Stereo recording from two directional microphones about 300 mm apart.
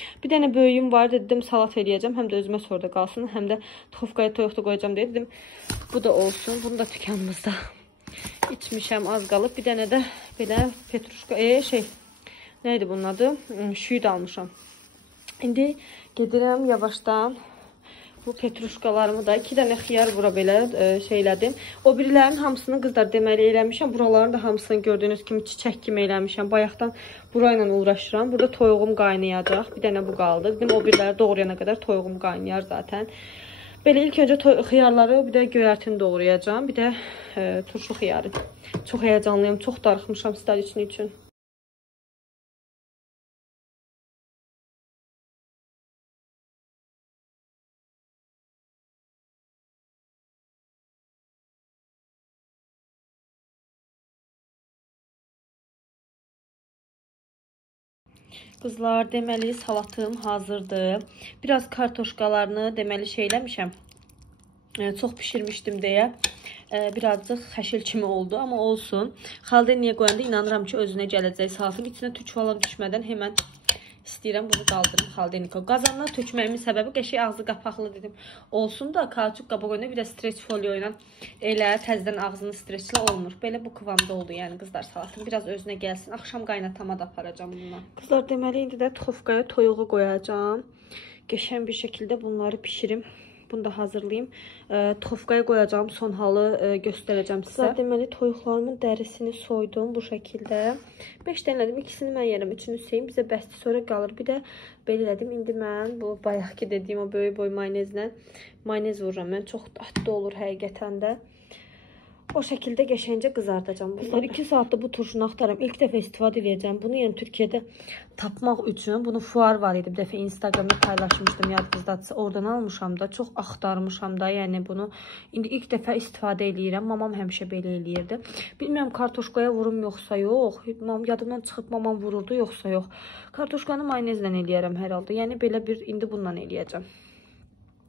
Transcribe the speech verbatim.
Bir dənə böyüyüm var, dedim salat eləyəcəm. Həm də özümə sonra da qalsın, həm də tofkaya toyuq da qoyacam deyə dedim. Bu da olsun. Bunu da dükanımızda içmişəm, az qalıb. Bir dənə də belə petruşka, e, şey, neydi bunun adı? Şüyü də almışam. İndi gedirəm yavaşdan. Bu petruşkalarımı da iki dənə xiyar bura belə e, şeylədim. O birilərin hamısını qızlar deməli eləmişəm. Buraların da hamısını gördüyünüz kimi çiçək kimi eləmişəm. Bayaqdan burayla uğraşıram. Burada toyuğum qaynayacaq. Bir dənə bu qaldı. Bir o biriləri doğrayana qədər toyuğum qaynayar zaten. Belə ilk öncə xiyarları, bir də göyərtini doğrayacağım. Bir də e, turşu xiyarı. Çox həyəcanlıyım. Çox darıxmışam stoliçni üçün. Qızlar, deməli salatım hazırdır. Biraz kartoşkalarını deməli şeyləmişəm. E, çox pişirmişdim deyə. E, birazcıq xəşil kimi oldu, amma olsun. Xaldenliyə qoyanda inanıram ki, özünə gələcək salatın. İçinə tüç falan düşmədən hemen istəyirəm bunu qaldırım xaldenlikə. Qazandan tökməyimin səbəbi qəşəng ağzı qapaqlı dedim. Olsun da kauçuk qabaq oyuna bir də streç folyo ilə elə təzədən ağzını streçlə olmur. Belə bu kıvamda oldu yəni qızlar salatım. Biraz özünə gəlsin. Axşam qaynatama da aparacağım bundan. Qızlar, deməli indi də tofkaya toyuğu qoyacağım. Qəşəng bir şəkildə bunları pişirim. Bunu da hazırlayayım. E, tofkaya qoyacağım. Son halı e, göstərəcəm sizə. Qızlar, deməli toyuqlarımın dərisini soydum bu şəkildə. beş dənədim. İkisini mən yerim. Üçünü sevim. Bizə bəsdir. Sonra qalır. Bir də belə elədim. İndi mən bu bayaqki dediyim o böyük boy mayonezlə mayonez vururam. Mən çox dadlı olur həqiqətən də. O şəkildə qəşəngcə qızardacağım. Bunlar iki saatda bu turşunu axtarım. İlk dəfə istifadə edəcəm. Bunu yəni Türkiyədə tapmaq üçün. Bunu fuar var idi. Bir dəfə Instagramda paylaşmışdım. Yadınızdadsa oradan almışam da. Çox axtarmışam da. Yəni bunu indi ilk dəfə istifadə eləyirəm. Mamam həmişə belə eləyirdi. Bilmirəm kartoşkaya vurum yoxsa yox. Yadımdan çıxıb mamam vururdu yoxsa yox. Kartoşkanı mayonezlə eləyərəm hər halda. Yəni belə bir indi bundan eləyəcəm.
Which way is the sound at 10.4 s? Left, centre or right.
Centre.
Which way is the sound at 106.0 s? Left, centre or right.
Centre.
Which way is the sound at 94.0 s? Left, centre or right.
Centre.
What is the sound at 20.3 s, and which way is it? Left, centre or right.
A woman's voice, centre.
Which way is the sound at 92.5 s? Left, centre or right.
Centre.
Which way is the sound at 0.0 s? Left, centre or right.
Centre.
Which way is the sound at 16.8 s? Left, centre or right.
Centre.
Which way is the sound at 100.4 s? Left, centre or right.
Centre.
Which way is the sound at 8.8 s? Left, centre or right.
Centre.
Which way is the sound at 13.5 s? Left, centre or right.
Centre.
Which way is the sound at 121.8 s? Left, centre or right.
Centre.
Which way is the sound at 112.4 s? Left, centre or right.
Centre.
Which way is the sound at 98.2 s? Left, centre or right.
Left.